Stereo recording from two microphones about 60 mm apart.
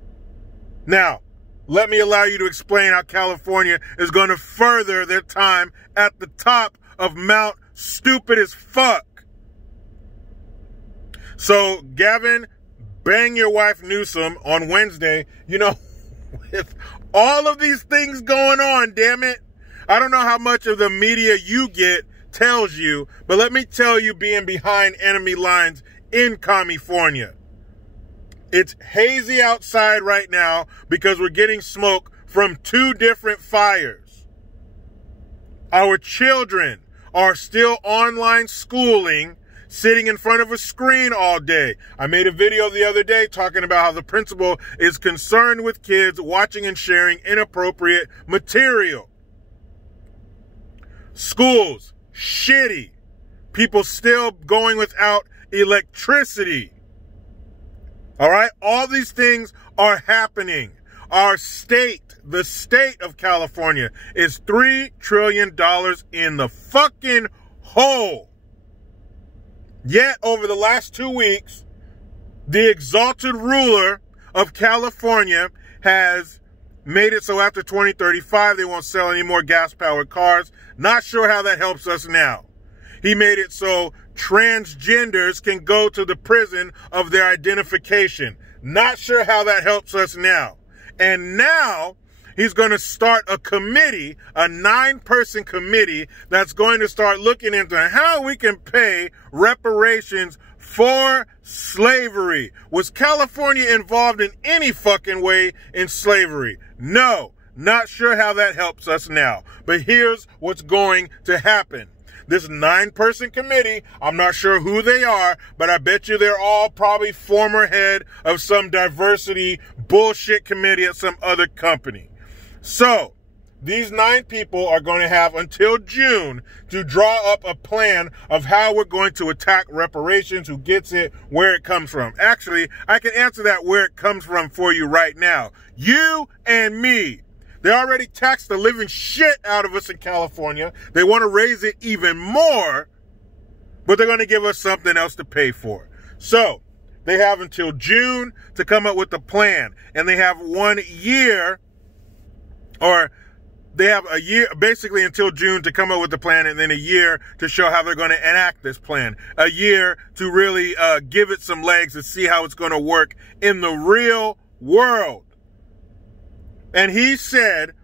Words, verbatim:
Now, let me allow you to explain how California is going to further their time at the top of Mount Stupid as Fuck. So, Gavin, bang your wife Newsom on Wednesday. You know, with all of these things going on, damn it. I don't know how much of the media you get tells you, but let me tell you, being behind enemy lines in California. It's hazy outside right now because we're getting smoke from two different fires. Our children are still online schooling, sitting in front of a screen all day. I made a video the other day talking about how the principal is concerned with kids watching and sharing inappropriate material. Schools, shitty. People still going without electricity. All right? All these things are happening. Our state, the state of California, is three trillion dollars in the fucking hole. Yet, over the last two weeks, the exalted ruler of California has made it so after twenty thirty-five, they won't sell any more gas-powered cars. Not sure how that helps us now. He made it so transgenders can go to the prison of their identification. Not sure how that helps us now. And now he's going to start a committee, a nine-person committee that's going to start looking into how we can pay reparations for slavery. Was California involved in any fucking way in slavery? No. Not sure how that helps us now. But here's what's going to happen. This nine-person committee, I'm not sure who they are, but I bet you they're all probably former head of some diversity bullshit committee at some other company. So, these nine people are going to have until June to draw up a plan of how we're going to attack reparations, who gets it, where it comes from. Actually, I can answer that where it comes from for you right now. You and me. They already taxed the living shit out of us in California. They want to raise it even more, but they're going to give us something else to pay for. So, they have until June to come up with a plan. And they have one year, or they have a year, basically until June to come up with the plan, and then a year to show how they're going to enact this plan. A year to really uh, give it some legs to see how it's going to work in the real world. And he said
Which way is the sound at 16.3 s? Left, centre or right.
Left.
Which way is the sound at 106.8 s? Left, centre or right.
Left.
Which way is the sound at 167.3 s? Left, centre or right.
Left.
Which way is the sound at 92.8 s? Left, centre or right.
Left.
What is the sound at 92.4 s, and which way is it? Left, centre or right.
Speech, left.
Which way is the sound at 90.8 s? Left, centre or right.
Left.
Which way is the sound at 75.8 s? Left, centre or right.
Left.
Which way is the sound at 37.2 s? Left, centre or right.
Left.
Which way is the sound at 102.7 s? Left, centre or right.
Left.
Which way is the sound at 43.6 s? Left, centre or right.
Left.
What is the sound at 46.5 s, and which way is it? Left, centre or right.
Speech, left.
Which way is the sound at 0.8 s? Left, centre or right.
Left.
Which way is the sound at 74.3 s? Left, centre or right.
Left.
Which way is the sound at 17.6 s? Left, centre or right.
Left.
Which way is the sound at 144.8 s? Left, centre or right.
Left.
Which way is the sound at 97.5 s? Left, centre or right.
Left.